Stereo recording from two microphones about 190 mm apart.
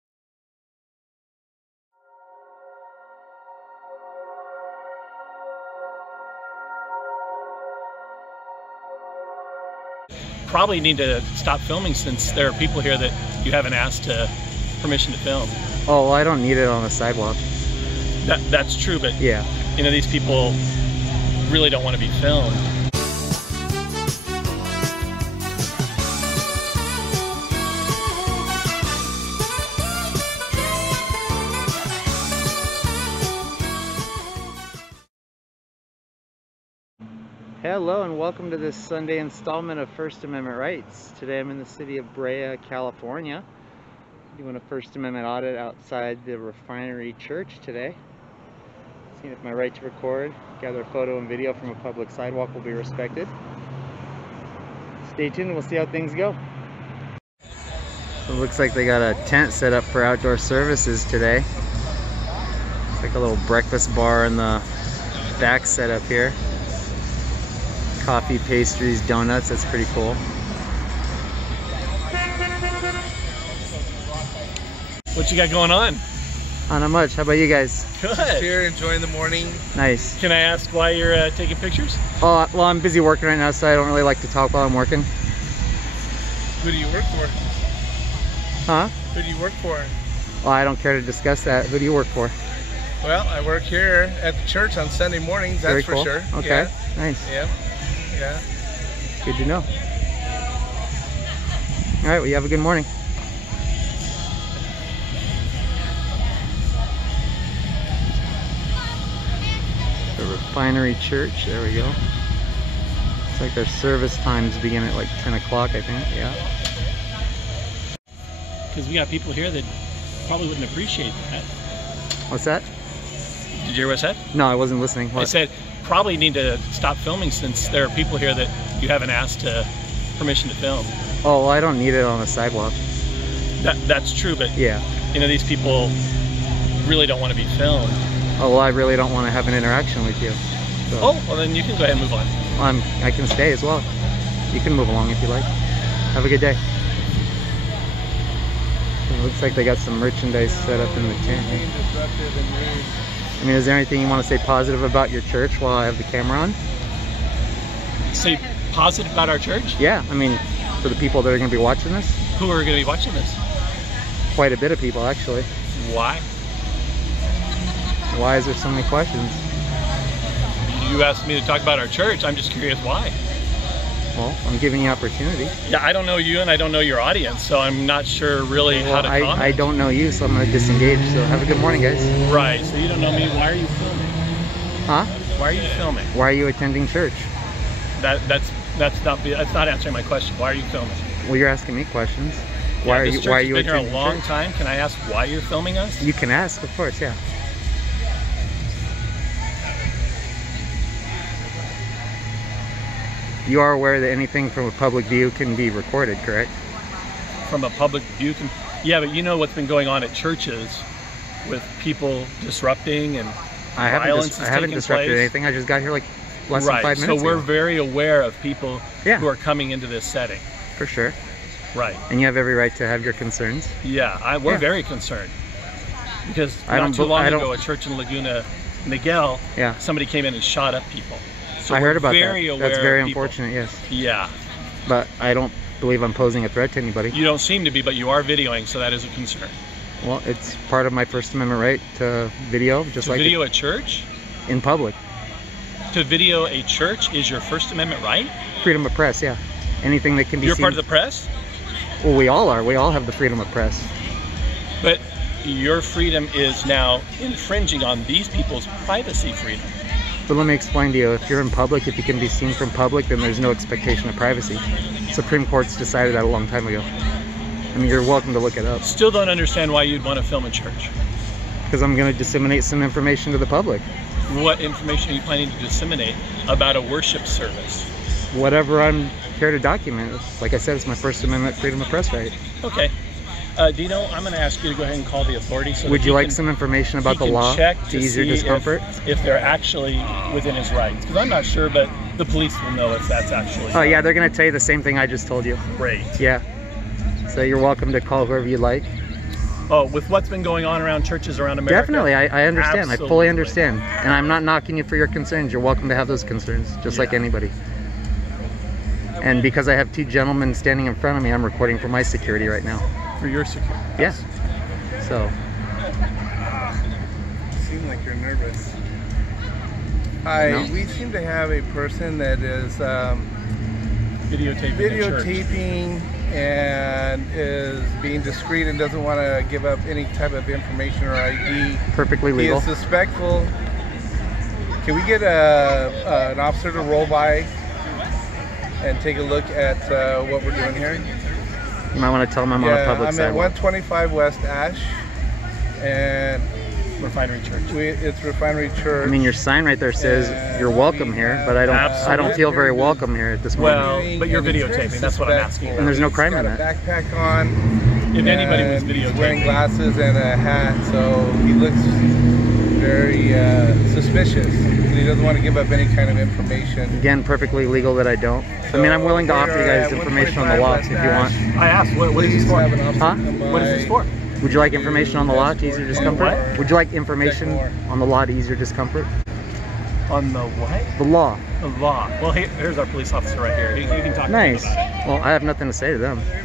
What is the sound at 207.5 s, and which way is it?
Speech, centre (ahead or behind).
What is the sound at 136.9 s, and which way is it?
Speech, centre (ahead or behind).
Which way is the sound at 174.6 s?
10° right (ahead or behind).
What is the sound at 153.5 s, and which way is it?
Speech, 15° right (ahead or behind).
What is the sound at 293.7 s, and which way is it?
Speech, 5° right (ahead or behind).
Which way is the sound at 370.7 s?
15° left (ahead or behind).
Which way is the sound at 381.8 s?
5° right (ahead or behind).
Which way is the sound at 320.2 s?
Centre (ahead or behind).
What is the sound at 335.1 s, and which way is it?
Speech, centre (ahead or behind).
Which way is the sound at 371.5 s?
25° right (ahead or behind).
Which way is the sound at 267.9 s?
15° right (ahead or behind).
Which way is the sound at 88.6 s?
10° right (ahead or behind).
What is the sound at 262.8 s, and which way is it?
Speech, 10° right (ahead or behind).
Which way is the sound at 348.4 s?
Centre (ahead or behind).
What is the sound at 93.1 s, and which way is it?
Speech, 10° left (ahead or behind).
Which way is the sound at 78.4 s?
10° left (ahead or behind).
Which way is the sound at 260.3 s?
10° right (ahead or behind).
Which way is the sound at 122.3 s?
5° right (ahead or behind).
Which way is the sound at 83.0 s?
5° right (ahead or behind).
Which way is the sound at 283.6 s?
Centre (ahead or behind).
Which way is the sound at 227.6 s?
5° right (ahead or behind).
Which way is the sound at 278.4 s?
20° right (ahead or behind).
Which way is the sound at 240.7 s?
5° right (ahead or behind).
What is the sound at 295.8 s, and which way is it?
Speech, centre (ahead or behind).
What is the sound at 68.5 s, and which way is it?
Speech, centre (ahead or behind).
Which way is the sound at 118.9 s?
40° left (ahead or behind).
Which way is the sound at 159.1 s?
15° right (ahead or behind).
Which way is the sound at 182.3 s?
5° left (ahead or behind).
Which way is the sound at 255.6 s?
5° right (ahead or behind).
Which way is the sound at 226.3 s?
Centre (ahead or behind).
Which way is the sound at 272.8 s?
10° right (ahead or behind).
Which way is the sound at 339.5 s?
Centre (ahead or behind).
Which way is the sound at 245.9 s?
5° right (ahead or behind).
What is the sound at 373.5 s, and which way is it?
Speech, 25° left (ahead or behind).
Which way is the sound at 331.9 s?
Centre (ahead or behind).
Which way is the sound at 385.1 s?
Centre (ahead or behind).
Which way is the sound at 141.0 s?
Centre (ahead or behind).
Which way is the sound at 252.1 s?
25° right (ahead or behind).